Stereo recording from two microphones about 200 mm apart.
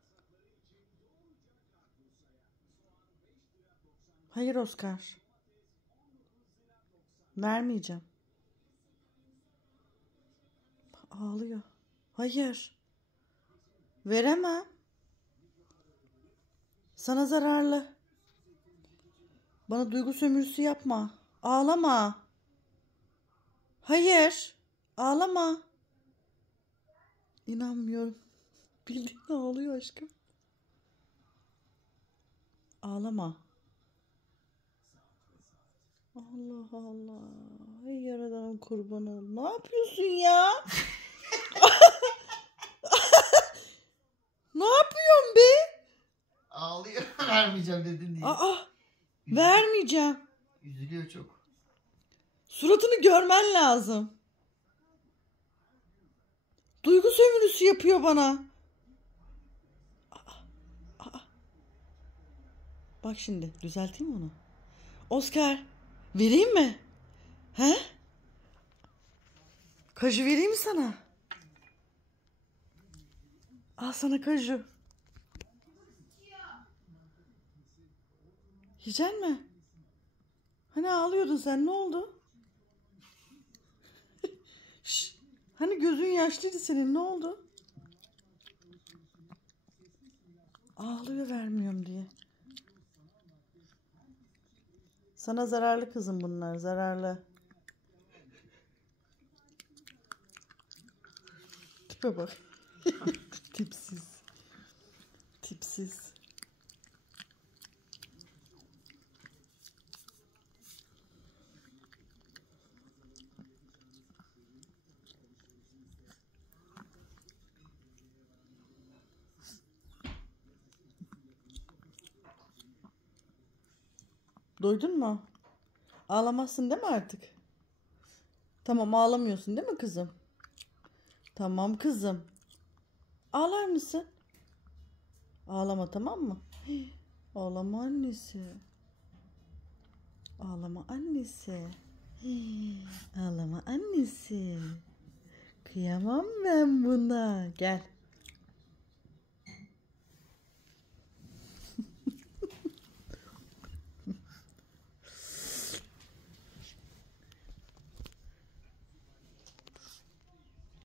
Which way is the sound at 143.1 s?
20° left (ahead or behind).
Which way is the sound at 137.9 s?
20° left (ahead or behind).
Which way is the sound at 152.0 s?
15° left (ahead or behind).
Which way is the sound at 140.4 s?
20° left (ahead or behind).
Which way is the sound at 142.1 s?
20° left (ahead or behind).